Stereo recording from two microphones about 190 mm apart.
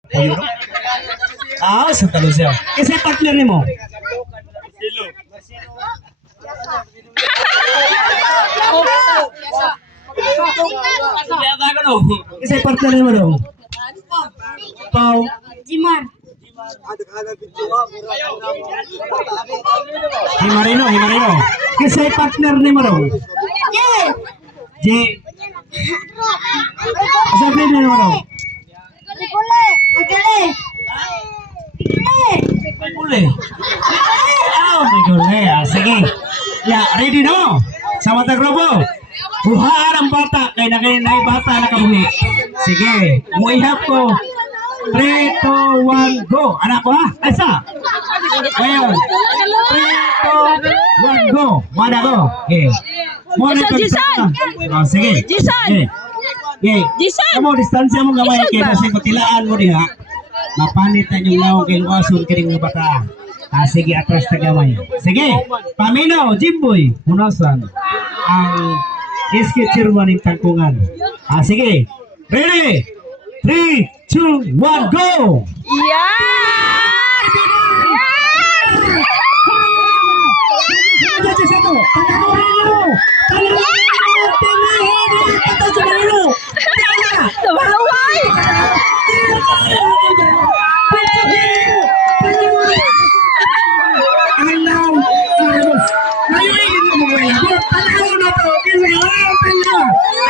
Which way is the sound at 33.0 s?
40° right (ahead or behind).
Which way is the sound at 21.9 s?
35° right (ahead or behind).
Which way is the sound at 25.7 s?
40° right (ahead or behind).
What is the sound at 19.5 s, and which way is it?
Speech, 35° right (ahead or behind).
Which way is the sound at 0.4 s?
15° right (ahead or behind).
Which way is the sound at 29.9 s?
45° right (ahead or behind).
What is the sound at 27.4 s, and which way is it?
A man's voice, 35° right (ahead or behind).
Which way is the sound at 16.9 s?
15° left (ahead or behind).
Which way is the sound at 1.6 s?
40° right (ahead or behind).